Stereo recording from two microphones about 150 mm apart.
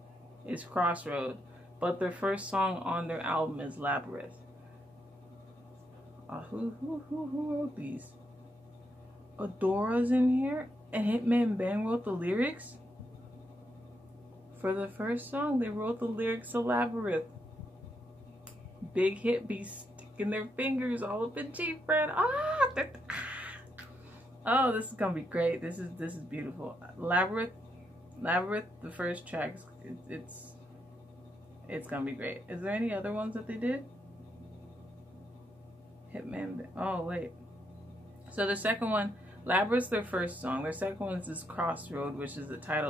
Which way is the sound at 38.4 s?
10° right (ahead or behind).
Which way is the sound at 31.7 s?
10° right (ahead or behind).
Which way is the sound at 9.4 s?
10° right (ahead or behind).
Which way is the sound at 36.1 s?
10° right (ahead or behind).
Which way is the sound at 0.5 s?
10° right (ahead or behind).